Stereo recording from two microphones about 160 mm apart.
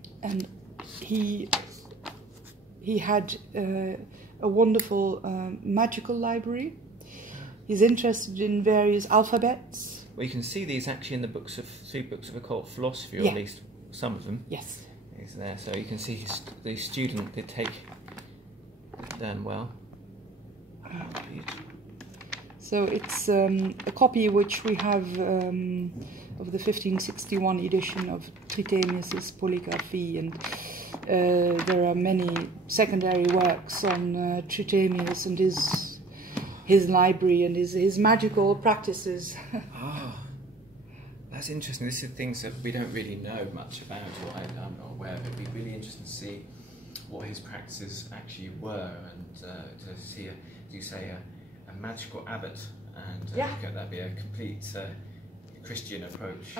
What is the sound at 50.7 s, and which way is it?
Speech, 10° left (ahead or behind).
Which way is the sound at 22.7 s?
60° right (ahead or behind).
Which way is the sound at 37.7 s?
70° right (ahead or behind).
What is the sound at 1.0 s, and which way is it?
A woman's voice, 55° right (ahead or behind).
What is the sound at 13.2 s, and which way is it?
Speech, 50° right (ahead or behind).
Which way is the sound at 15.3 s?
40° right (ahead or behind).